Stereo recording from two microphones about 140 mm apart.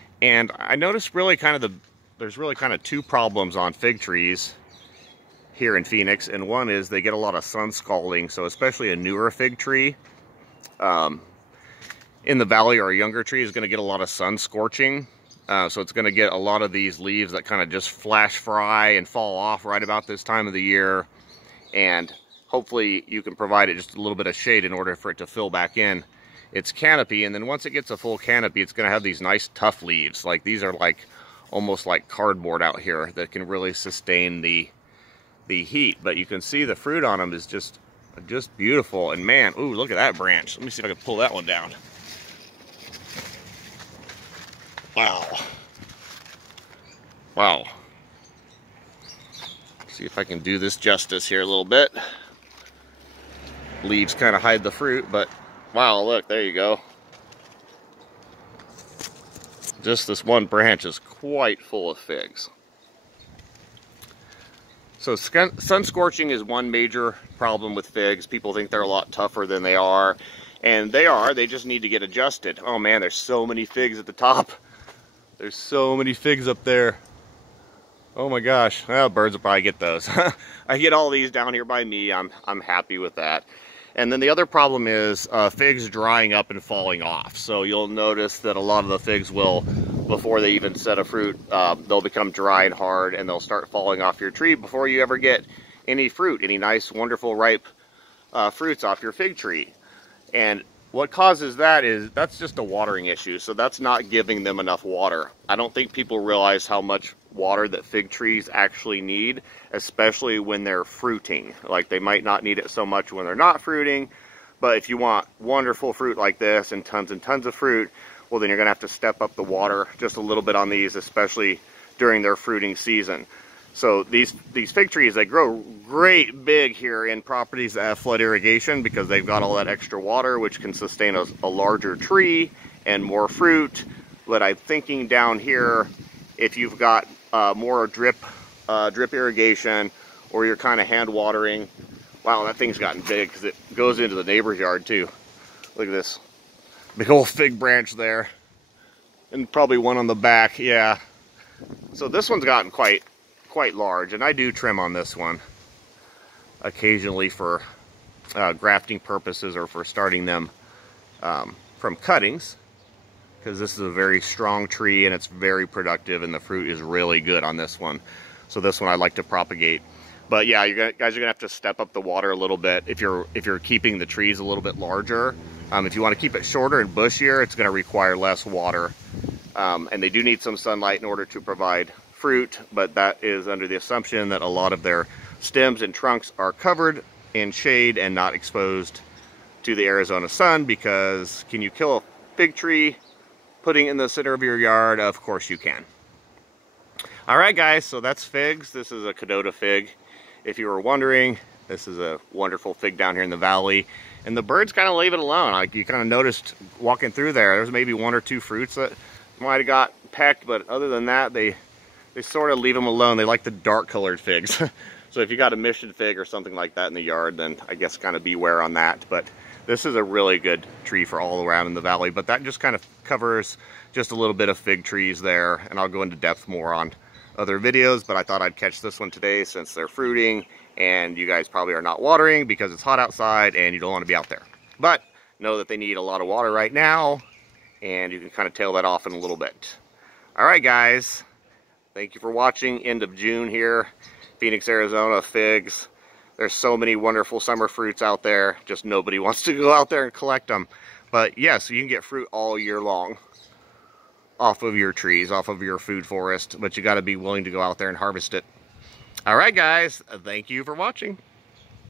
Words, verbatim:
And I noticed really kind of the, there's really kind of two problems on fig trees here in Phoenix. And one is they get a lot of sun scalding. So especially a newer fig tree um, in the valley or a younger tree is going to get a lot of sun scorching. Uh, so it's going to get a lot of these leaves that kind of just flash fry and fall off right about this time of the year. And hopefully you can provide it just a little bit of shade in order for it to fill back in its canopy. And then once it gets a full canopy, it's going to have these nice tough leaves. Like these are like almost like cardboard out here that can really sustain the the heat. But you can see the fruit on them is just just beautiful. And man, ooh, look at that branch. Let me see if I can pull that one down. Wow. Wow. See if I can do this justice here a little bit. Leaves kind of hide the fruit, but wow, look, there you go. Just this one branch is quite full of figs. So sun scorching is one major problem with figs. People think they're a lot tougher than they are, and they are. They just need to get adjusted. Oh man, there's so many figs at the top. There's so many figs up there. Oh my gosh. Well, birds will probably get those. I get all these down here by me. I'm, I'm happy with that. And then the other problem is uh, figs drying up and falling off. So you'll notice that a lot of the figs will, before they even set a fruit, uh, they'll become dry and hard and they'll start falling off your tree before you ever get any fruit, any nice, wonderful, ripe uh, fruits off your fig tree. And what causes that is, that's just a watering issue. So that's not giving them enough water. I don't think people realize how much water that fig trees actually need, especially when they're fruiting. Like they might not need it so much when they're not fruiting, but if you want wonderful fruit like this and tons and tons of fruit, well then you're gonna have to step up the water just a little bit on these, especially during their fruiting season. So these these fig trees, they grow great big here in properties that have flood irrigation because they've got all that extra water, which can sustain a, a larger tree and more fruit. But I'm thinking down here, if you've got uh, more drip uh, drip irrigation, or you're kind of hand watering, wow, that thing's gotten big because it goes into the neighbor's yard too. Look at this big old fig branch there, and probably one on the back. Yeah, so this one's gotten quite quite large, and I do trim on this one occasionally for uh, grafting purposes or for starting them um, from cuttings, because this is a very strong tree and it's very productive and the fruit is really good on this one. So this one I like to propagate. But yeah, you guys are gonna have to step up the water a little bit if you're if you're keeping the trees a little bit larger. Um, if you want to keep it shorter and bushier, it's going to require less water, um, and they do need some sunlight in order to provide fruit, but that is under the assumption that a lot of their stems and trunks are covered in shade and not exposed to the Arizona sun, because can you kill a fig tree putting it in the center of your yard? Of course you can. All right guys, so that's figs. This is a Cadota fig. If you were wondering, this is a wonderful fig down here in the valley, and the birds kind of leave it alone. Like you kind of noticed walking through there, there's maybe one or two fruits that might have got pecked, but other than that, they They sort of leave them alone. They like the dark colored figs. So if you got a mission fig or something like that in the yard, then I guess kind of beware on that. But this is a really good tree for all around in the valley. But that just kind of covers just a little bit of fig trees there. And I'll go into depth more on other videos, but I thought I'd catch this one today since they're fruiting and you guys probably are not watering because it's hot outside and you don't want to be out there. But know that they need a lot of water right now, and you can kind of tail that off in a little bit. All right guys, thank you for watching. End of June here, Phoenix, Arizona, figs. There's so many wonderful summer fruits out there, just nobody wants to go out there and collect them. But yes, you can get fruit all year long off of your trees, off of your food forest, but you got to be willing to go out there and harvest it. All right guys, thank you for watching.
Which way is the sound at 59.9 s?
5° left (ahead or behind).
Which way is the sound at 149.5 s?
20° left (ahead or behind).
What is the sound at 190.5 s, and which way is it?
Speech, 10° left (ahead or behind).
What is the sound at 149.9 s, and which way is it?
Speech, 5° left (ahead or behind).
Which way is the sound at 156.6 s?
20° left (ahead or behind).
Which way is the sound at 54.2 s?
20° left (ahead or behind).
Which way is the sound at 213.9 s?
30° left (ahead or behind).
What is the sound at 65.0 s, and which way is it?
Speech, 5° left (ahead or behind).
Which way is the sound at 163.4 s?
15° left (ahead or behind).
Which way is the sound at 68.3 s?
30° left (ahead or behind).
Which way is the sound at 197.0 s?
10° left (ahead or behind).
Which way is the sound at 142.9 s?
10° left (ahead or behind).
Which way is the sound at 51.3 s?
45° left (ahead or behind).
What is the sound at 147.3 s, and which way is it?
Speech, 10° left (ahead or behind).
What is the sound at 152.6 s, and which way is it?
Speech, 15° left (ahead or behind).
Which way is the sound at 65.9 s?
20° left (ahead or behind).